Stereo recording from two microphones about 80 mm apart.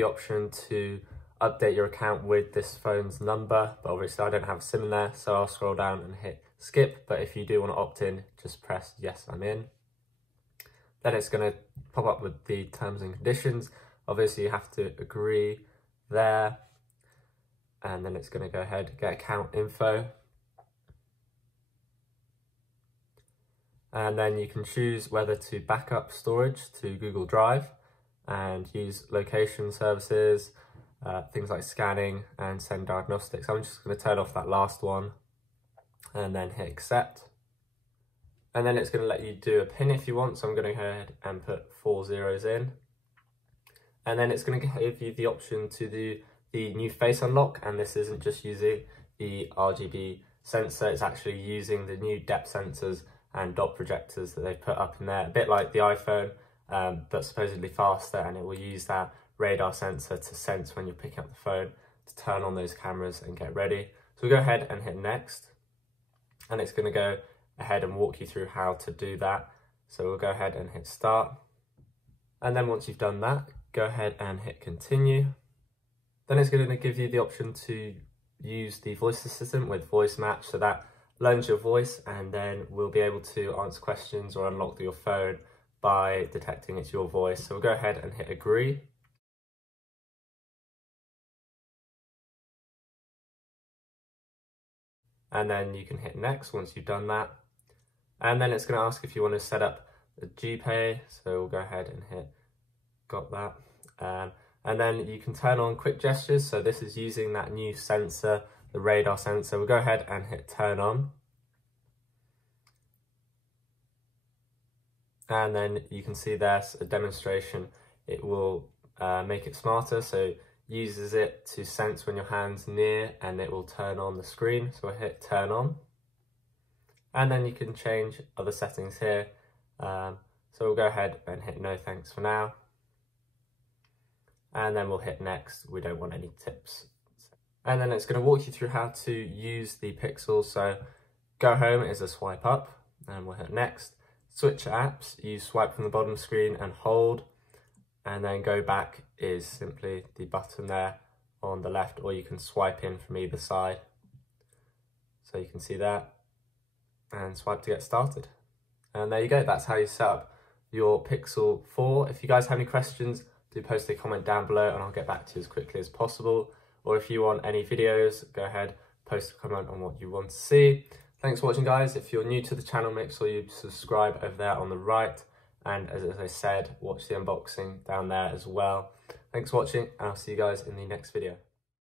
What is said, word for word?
the option to update your account with this phone's number, but obviously I don't have a SIM in there, so I'll scroll down and hit skip. But if you do want to opt in, just press yes, I'm in. Then it's going to pop up with the terms and conditions. Obviously you have to agree there, and then it's going to go ahead and get account info. And then you can choose whether to back up storage to Google Drive and use location services, uh, things like scanning and send diagnostics. I'm just going to turn off that last one and then hit accept. And then it's going to let you do a PIN if you want, so I'm going to go ahead and put four zeros in. And then it's going to give you the option to do the new face unlock, and this isn't just using the R G B sensor, it's actually using the new depth sensors and dot projectors that they've put up in there, a bit like the iPhone, um, but supposedly faster, and it will use that radar sensor to sense when you're picking up the phone to turn on those cameras and get ready. So we'll go ahead and hit next, and it's going to go ahead and walk you through how to do that. So we'll go ahead and hit start, and then once you've done that, go ahead and hit continue. Then it's going to give you the option to use the voice assistant with voice match, so that learns your voice, and then we'll be able to answer questions or unlock your phone by detecting it's your voice. So we'll go ahead and hit agree. And then you can hit next once you've done that. And then it's going to ask if you want to set up a G Pay, so we'll go ahead and hit got that. Um, and then you can turn on quick gestures, so this is using that new sensor, the radar sensor. We'll go ahead and hit turn on. And then you can see there's a demonstration. It will uh, make it smarter, so it uses it to sense when your hand's near, and it will turn on the screen. So I hit turn on. And then you can change other settings here. Um, so we'll go ahead and hit no thanks for now. And then we'll hit next. We don't want any tips. And then it's going to walk you through how to use the Pixel. So go home is a swipe up, and we'll hit next. Switch apps, you swipe from the bottom screen and hold, and then go back is simply the button there on the left, or you can swipe in from either side. So you can see that, and swipe to get started. And there you go, that's how you set up your Pixel four. If you guys have any questions, do post a comment down below and I'll get back to you as quickly as possible. Or if you want any videos, go ahead, post a comment on what you want to see. Thanks for watching, guys. If you're new to the channel, make sure you subscribe over there on the right. And as, as I said, watch the unboxing down there as well. Thanks for watching, and I'll see you guys in the next video.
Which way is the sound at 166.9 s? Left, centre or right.
Right.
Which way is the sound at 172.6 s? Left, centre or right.
Right.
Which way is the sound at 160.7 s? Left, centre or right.
Right.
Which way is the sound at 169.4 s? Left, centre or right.
Centre.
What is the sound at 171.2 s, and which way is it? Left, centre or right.
Speech, centre.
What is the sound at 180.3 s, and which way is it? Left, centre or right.
Speech, right.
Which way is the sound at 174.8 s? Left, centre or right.
Centre.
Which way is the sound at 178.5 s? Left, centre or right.
Centre.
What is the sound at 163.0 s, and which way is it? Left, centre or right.
Speech, right.